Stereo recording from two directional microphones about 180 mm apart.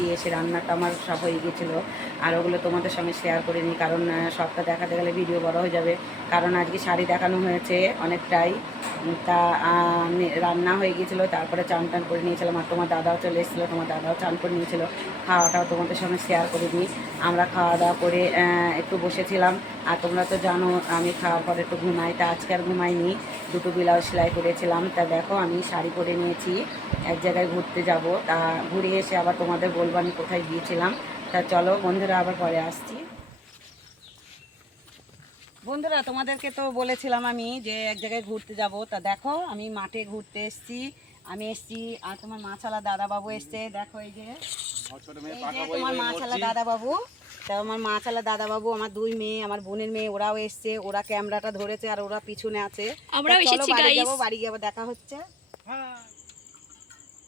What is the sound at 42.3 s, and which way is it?
Speech, 20° right (ahead or behind).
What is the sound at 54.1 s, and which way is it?
Speech, 20° right (ahead or behind).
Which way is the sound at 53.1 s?
40° right (ahead or behind).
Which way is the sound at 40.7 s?
5° right (ahead or behind).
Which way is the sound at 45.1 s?
25° right (ahead or behind).